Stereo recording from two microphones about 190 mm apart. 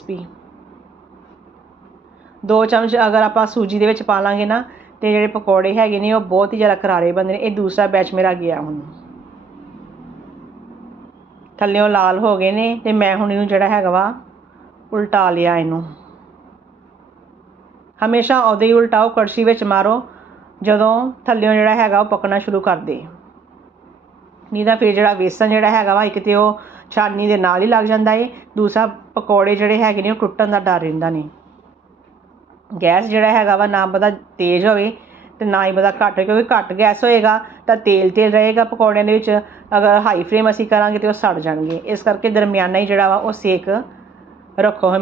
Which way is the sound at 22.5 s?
10° right (ahead or behind).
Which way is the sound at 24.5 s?
10° right (ahead or behind).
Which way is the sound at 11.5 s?
10° right (ahead or behind).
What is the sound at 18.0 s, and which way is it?
Speech, 10° right (ahead or behind).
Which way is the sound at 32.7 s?
15° right (ahead or behind).